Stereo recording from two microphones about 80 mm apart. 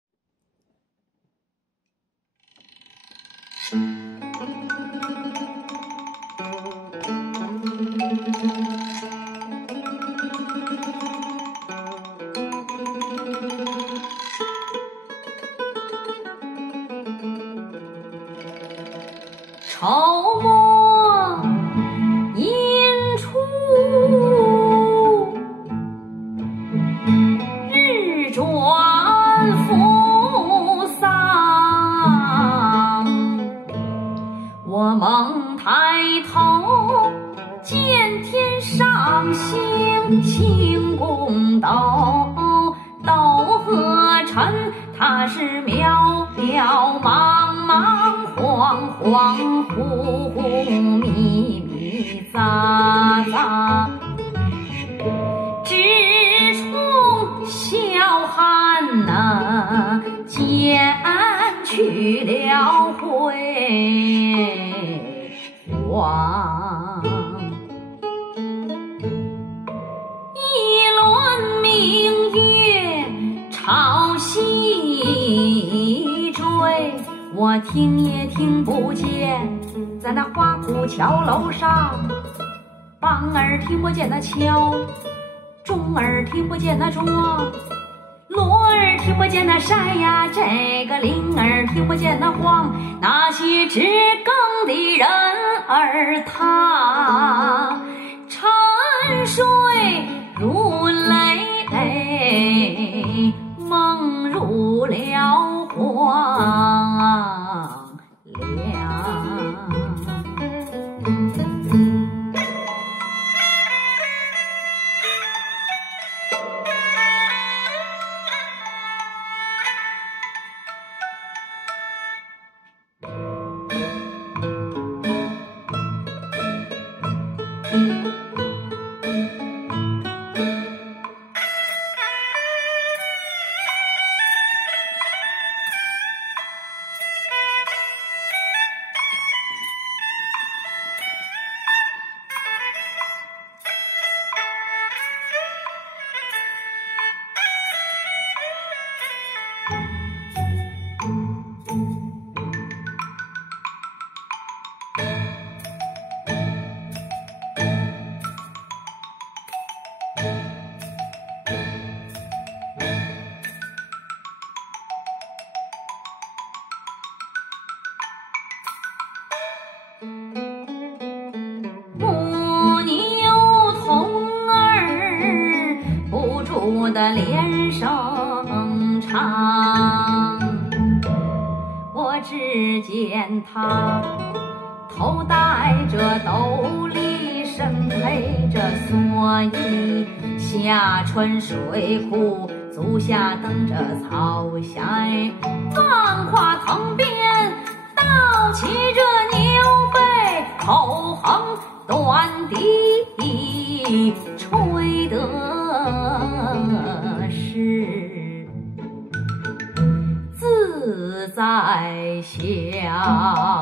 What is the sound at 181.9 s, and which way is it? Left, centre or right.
Music, left.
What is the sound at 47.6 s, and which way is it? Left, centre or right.
Music, left.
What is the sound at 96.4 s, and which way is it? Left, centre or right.
Music, left.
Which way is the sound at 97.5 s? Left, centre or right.
Left.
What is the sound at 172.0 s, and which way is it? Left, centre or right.
Music, left.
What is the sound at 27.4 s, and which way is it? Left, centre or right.
Music, left.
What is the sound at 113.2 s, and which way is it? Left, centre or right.
Bagpipes, left.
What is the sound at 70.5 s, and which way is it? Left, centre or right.
Music, left.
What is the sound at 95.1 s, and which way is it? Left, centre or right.
Female singing, left.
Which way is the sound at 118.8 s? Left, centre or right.
Left.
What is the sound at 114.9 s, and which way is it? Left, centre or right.
Music, left.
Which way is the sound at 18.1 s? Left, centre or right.
Left.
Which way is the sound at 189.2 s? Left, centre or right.
Left.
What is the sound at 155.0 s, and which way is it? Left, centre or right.
Music, left.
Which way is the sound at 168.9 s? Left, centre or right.
Left.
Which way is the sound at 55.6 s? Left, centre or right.
Left.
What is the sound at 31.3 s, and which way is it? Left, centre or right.
Music, left.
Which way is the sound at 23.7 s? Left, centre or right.
Left.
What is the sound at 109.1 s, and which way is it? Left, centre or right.
Music, left.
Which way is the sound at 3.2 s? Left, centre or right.
Left.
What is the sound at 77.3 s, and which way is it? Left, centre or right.
Speech, left.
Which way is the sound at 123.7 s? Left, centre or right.
Left.